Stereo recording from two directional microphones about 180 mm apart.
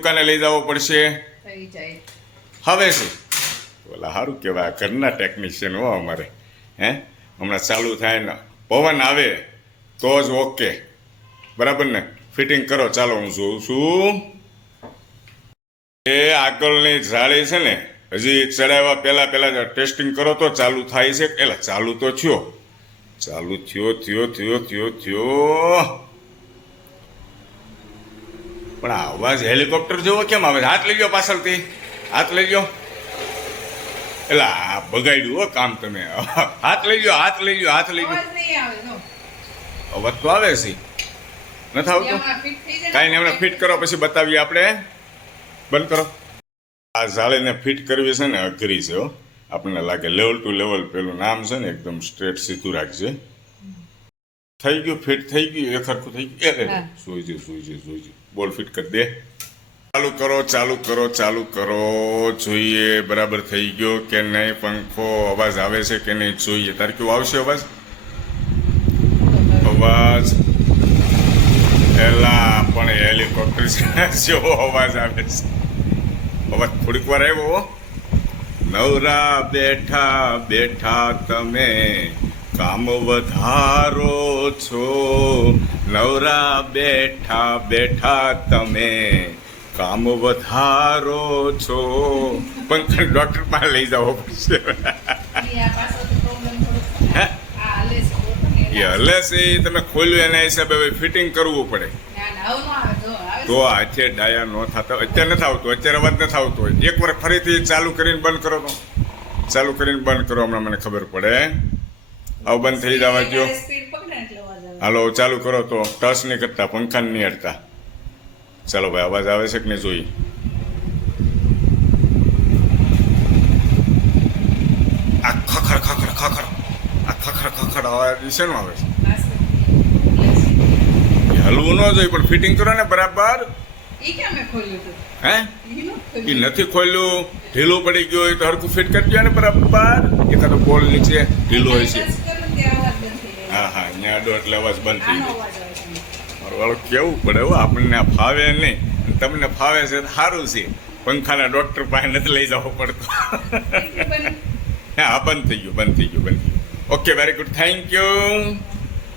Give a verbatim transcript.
દુકાને લઈ જવો પડશે. થઈ જાય. હવે શું ઓલા સારું કહેવાય ઘરના ટેકનિશિયન હો અમારે. હે હમણાં ચાલુ થાય ને પવન આવે તો જ ઓકે. બરાબર ને? ફિટિંગ કરો. ચાલો હું જોઉં છું. એ આગળની જાળી છે ને હજી ચડાવવા પહેલાં પહેલાં ટેસ્ટિંગ કરો તો ચાલુ થાય છે. એટલે ચાલુ તો થયો. ચાલુ થયો થયો થયો થયો થયો પણ અવાજ હેલિકોપ્ટર જેવો કેમ આવે? હાથ લઈ ગયો પાછળથી. હાથ લઈ ગયો. એટલે આ બગાડ્યું હો કામ તમે. હાથ લઈ ગયો. હાથ લઈ ગયો. હાથ લઈ ગયો. અવાજ તો આવે છે. નથી આવતો? કાંઈ નહીં. એમને ફિટ કરો પછી બતાવીએ આપણે. બંધ કરો. આ જાળીને ફિટ કરવી છે ને અઘરી છે હો. આપણને લાગે લેવલ ટુ લેવલ. પેલું નામ છે ને એકદમ સ્ટ્રેટ સીધું રાખજે. થઈ ગયું. ફિટ થઈ ગયું. એક સરખું થઈ ગયું. એ જોઈજો જોઈજો જોઈજો. બોલ ફિટ કરી દે. ચાલુ કરો. ચાલુ કરો. ચાલુ કરો. જોઈએ બરાબર થઈ ગયો કે નહીં. પંખો અવાજ આવે છે કે નહીં જોઈએ. તારે કેવું આવશે અવાજ? અવાજ એલા પણ હેલિકોપ્ટર જેવો અવાજ આવે છે. અવાજ થોડીક વાર આવ્યો. નવરા બેઠા બેઠા તમે કામ વધારો છો. નવરા બેઠા બેઠા તમે કામ વધારો છો. પંખા ડોક્ટર પાસે લઈ જવો પડશે. એ હલે છે તમે ખોલ્યું એના હિસાબે હવે ફિટિંગ કરવું પડે. તો હાથે ડાયા ન થતા. અત્યારે નથી આવતો. અત્યારે અવાજ નથી આવતો. એક વાર ફરીથી ચાલુ કરીને બંધ કરો તો. ચાલુ કરીને બંધ કરો. હમણાં મને ખબર પડે. આવું બંધ થઈ જવા દો. હાલો ચાલુ કરો તો. ટચ નહીં કરતા. પંખા નહીં હટતા. ચાલો ભાઈ અવાજ આવે છે કે નહીં જોઈ. આ ખખર ખખર ખખર આ ખખર ખખર અવાજ શેનો આવે છે? હલવું ન જોઈએ પણ ફિટિંગ કરો ને બરાબર. હે એ નથી ખોલ્યું. ઢીલું પડી ગયું હોય તો હરખું ફિટ કરી દો ને બરાબર. એકાદો બોલ નીચે ઢીલો હોય છે. હા હા અહીંયા આડો એટલે અવાજ બંધ થઈ ગયો. મારું વાળું કેવું પડે હો. આપણને ફાવે નહીં. તમને ફાવે છે સારું છે. પંખાના ડોક્ટર પાસે નથી લઈ જવો પડતો. હા બંધ થઈ ગયું. બંધ થઈ ગયું. બંધ થઈ ગયું. Okay very good. Thank you.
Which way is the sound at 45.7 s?
Centre (ahead or behind).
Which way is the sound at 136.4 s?
10° left (ahead or behind).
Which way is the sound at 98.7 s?
5° left (ahead or behind).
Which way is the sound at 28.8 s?
Centre (ahead or behind).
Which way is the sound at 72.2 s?
Centre (ahead or behind).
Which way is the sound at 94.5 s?
5° left (ahead or behind).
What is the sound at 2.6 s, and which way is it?
Speech, centre (ahead or behind).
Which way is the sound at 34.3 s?
Centre (ahead or behind).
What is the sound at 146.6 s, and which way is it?
A man's voice, 10° left (ahead or behind).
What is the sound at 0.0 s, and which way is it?
Speech, centre (ahead or behind).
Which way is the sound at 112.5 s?
5° left (ahead or behind).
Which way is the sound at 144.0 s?
30° left (ahead or behind).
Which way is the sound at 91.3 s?
5° left (ahead or behind).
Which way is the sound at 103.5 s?
10° left (ahead or behind).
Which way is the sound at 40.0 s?
5° right (ahead or behind).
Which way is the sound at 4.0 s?
Centre (ahead or behind).